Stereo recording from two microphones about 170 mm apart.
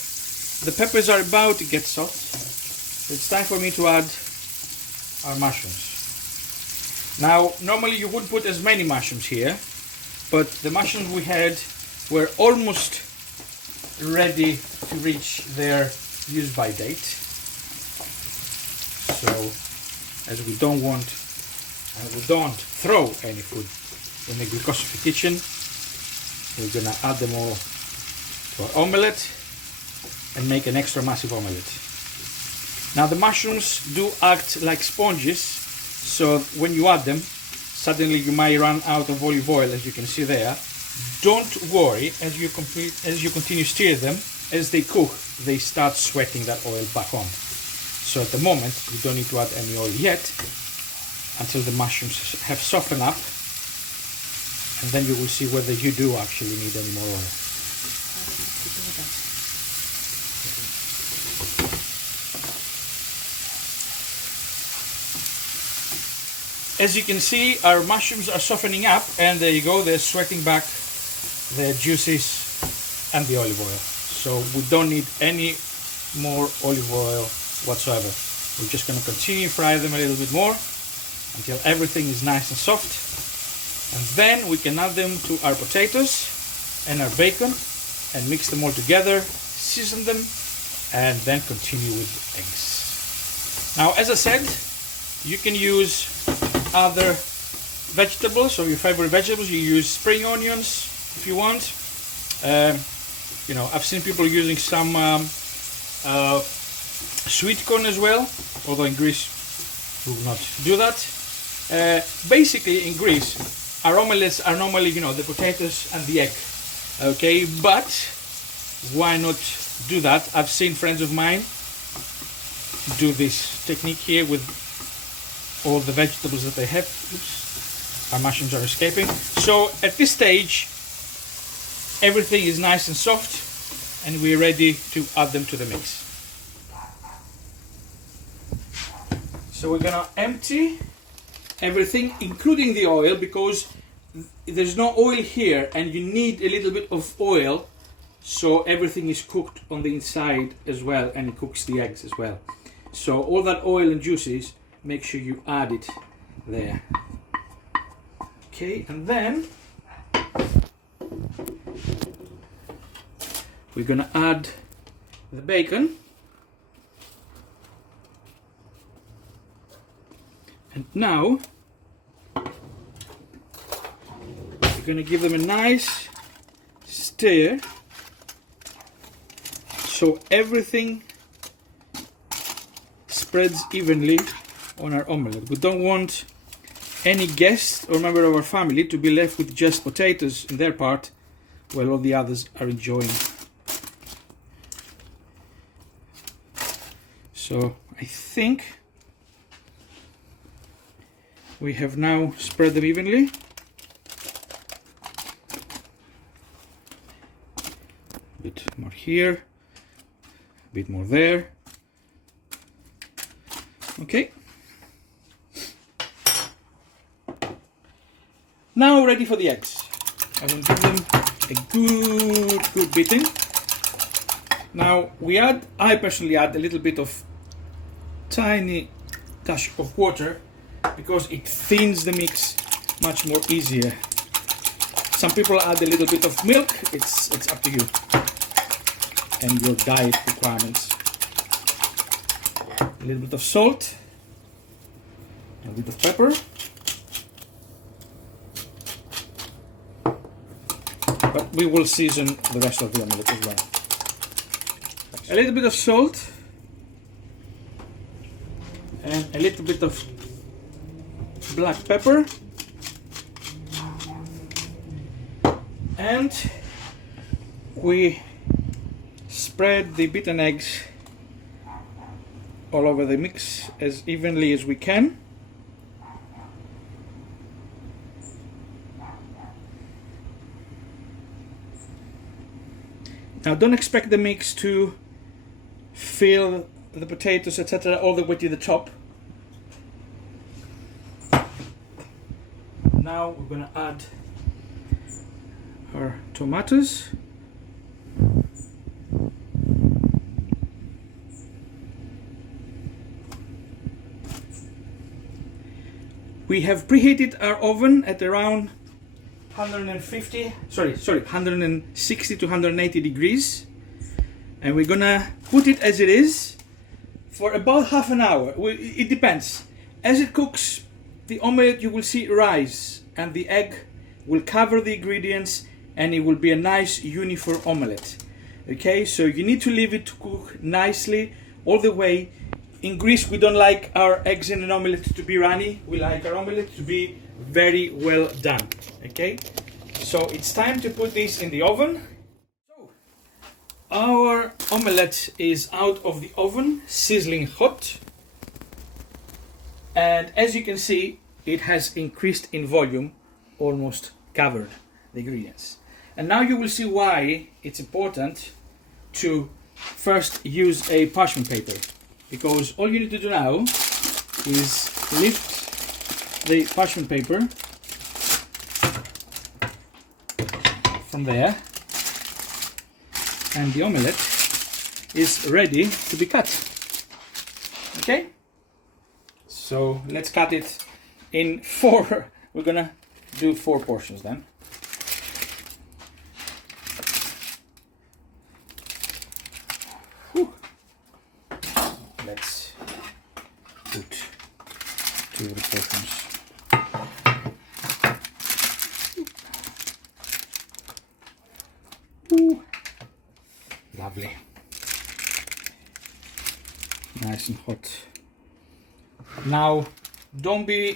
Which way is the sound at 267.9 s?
65° left (ahead or behind).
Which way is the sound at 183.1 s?
45° left (ahead or behind).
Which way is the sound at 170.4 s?
55° left (ahead or behind).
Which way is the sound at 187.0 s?
50° left (ahead or behind).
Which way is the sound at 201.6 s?
55° left (ahead or behind).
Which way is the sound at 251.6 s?
40° left (ahead or behind).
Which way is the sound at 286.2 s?
65° left (ahead or behind).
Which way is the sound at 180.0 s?
45° left (ahead or behind).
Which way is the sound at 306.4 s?
60° left (ahead or behind).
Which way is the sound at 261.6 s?
60° left (ahead or behind).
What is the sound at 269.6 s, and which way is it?
Speech, 70° left (ahead or behind).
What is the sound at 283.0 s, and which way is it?
Speech, 60° left (ahead or behind).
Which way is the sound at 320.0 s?
60° left (ahead or behind).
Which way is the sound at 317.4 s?
55° left (ahead or behind).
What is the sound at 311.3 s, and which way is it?
A man's voice, 60° left (ahead or behind).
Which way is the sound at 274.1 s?
60° left (ahead or behind).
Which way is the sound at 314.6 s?
65° left (ahead or behind).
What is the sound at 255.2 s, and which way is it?
Speech, 65° left (ahead or behind).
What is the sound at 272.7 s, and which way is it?
Speech, 65° left (ahead or behind).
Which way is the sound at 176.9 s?
45° left (ahead or behind).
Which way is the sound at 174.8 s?
50° left (ahead or behind).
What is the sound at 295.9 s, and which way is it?
Speech, 70° left (ahead or behind).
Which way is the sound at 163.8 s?
45° left (ahead or behind).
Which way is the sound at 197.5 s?
45° left (ahead or behind).